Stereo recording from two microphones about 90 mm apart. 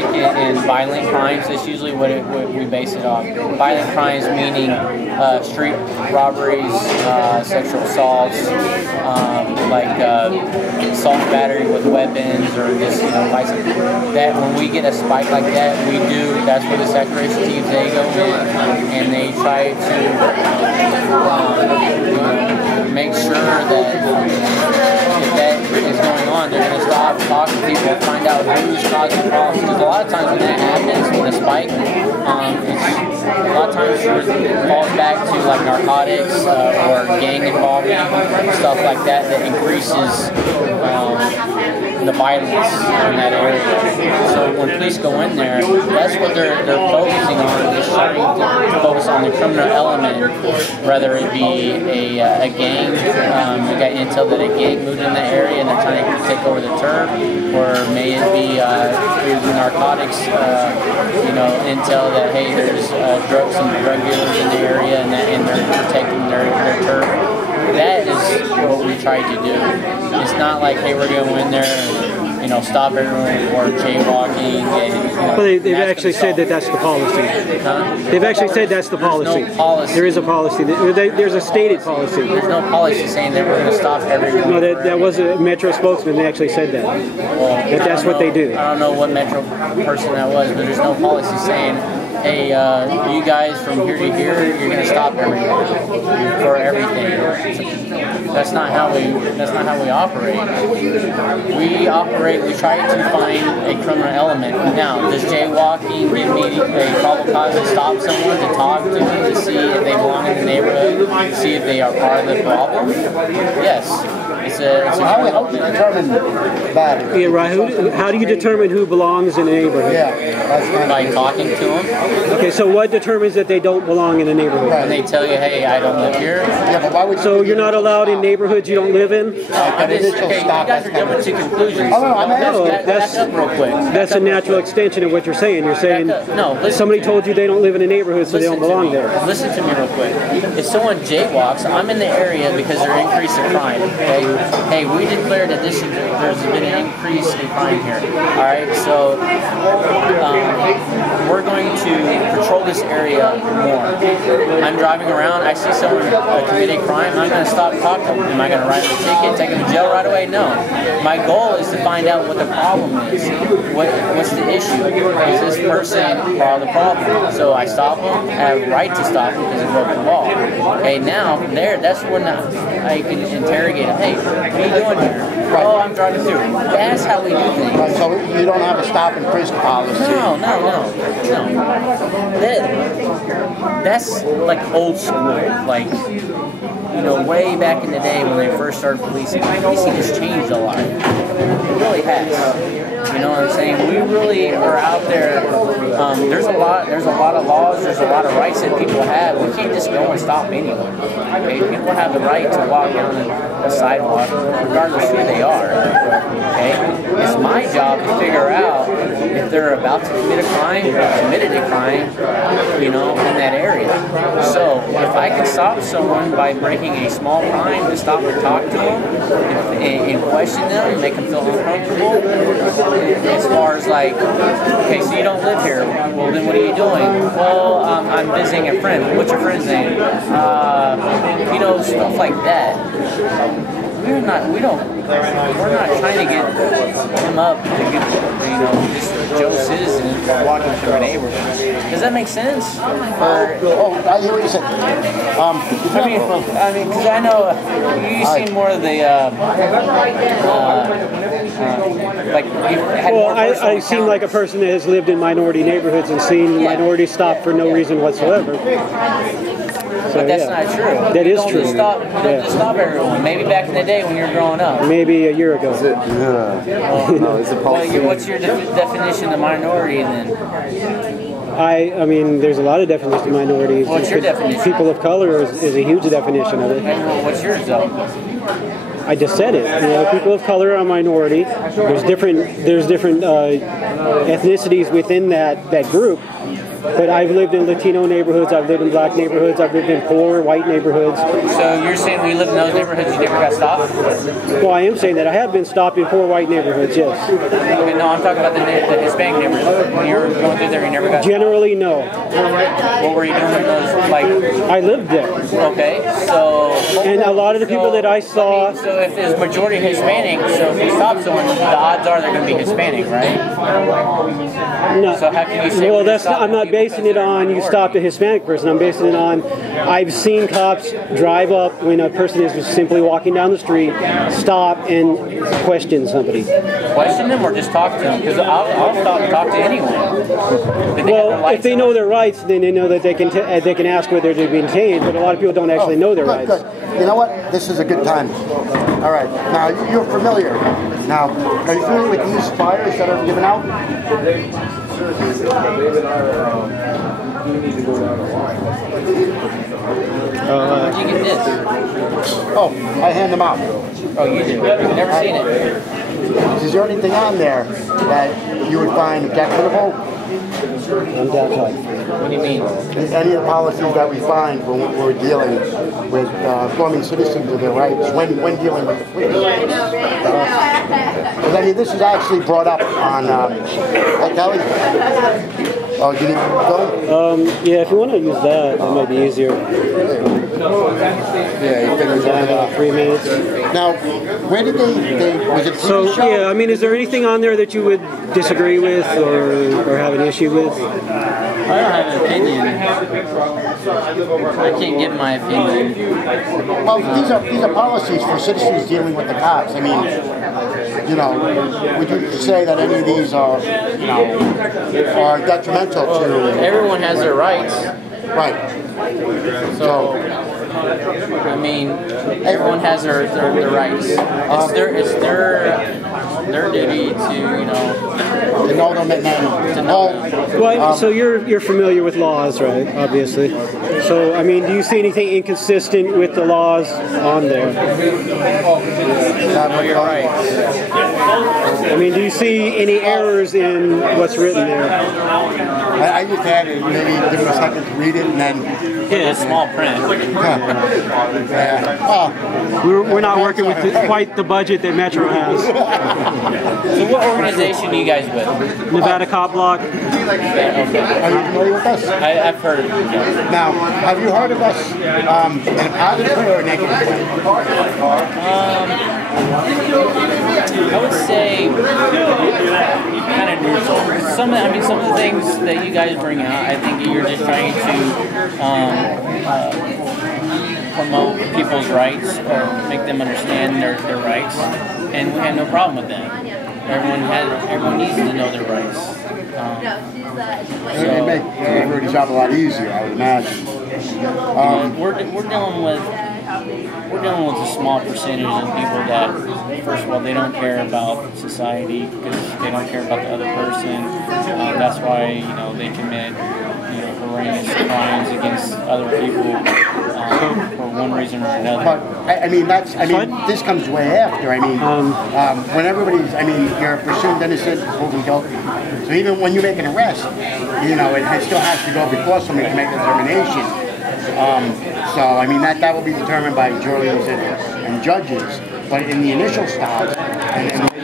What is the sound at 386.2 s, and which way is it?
Speech, 5° right (ahead or behind).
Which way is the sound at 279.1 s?
10° right (ahead or behind).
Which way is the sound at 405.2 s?
5° left (ahead or behind).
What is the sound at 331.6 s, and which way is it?
A man's voice, 5° right (ahead or behind).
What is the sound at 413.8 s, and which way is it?
Speech, centre (ahead or behind).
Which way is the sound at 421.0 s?
15° right (ahead or behind).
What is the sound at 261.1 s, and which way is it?
A man's voice, 10° right (ahead or behind).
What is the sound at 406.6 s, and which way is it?
A man's voice, 10° right (ahead or behind).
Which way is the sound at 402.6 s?
5° left (ahead or behind).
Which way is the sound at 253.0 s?
5° right (ahead or behind).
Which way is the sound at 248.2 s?
5° right (ahead or behind).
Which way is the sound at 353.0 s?
Centre (ahead or behind).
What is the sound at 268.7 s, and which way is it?
A man's voice, 10° right (ahead or behind).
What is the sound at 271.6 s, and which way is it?
A man's voice, 10° right (ahead or behind).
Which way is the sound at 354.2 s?
15° right (ahead or behind).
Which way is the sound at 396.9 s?
5° left (ahead or behind).